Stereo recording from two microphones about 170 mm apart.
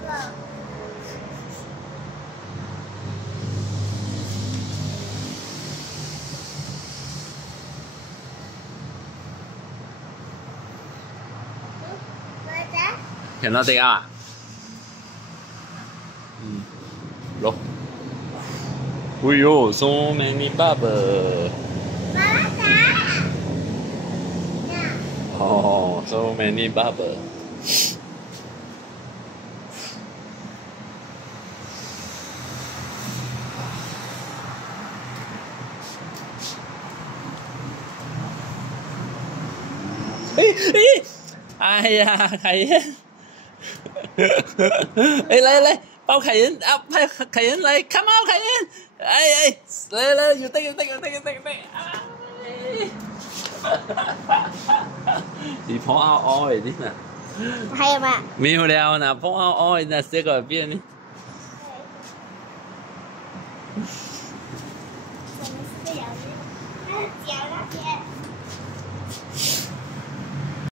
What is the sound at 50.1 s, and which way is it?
Speech, 15° left (ahead or behind).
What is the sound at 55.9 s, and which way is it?
Speech, 70° right (ahead or behind).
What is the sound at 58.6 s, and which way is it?
A woman's voice, 70° right (ahead or behind).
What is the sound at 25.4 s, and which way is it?
Speech, 60° right (ahead or behind).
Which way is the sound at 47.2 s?
65° right (ahead or behind).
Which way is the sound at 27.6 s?
55° right (ahead or behind).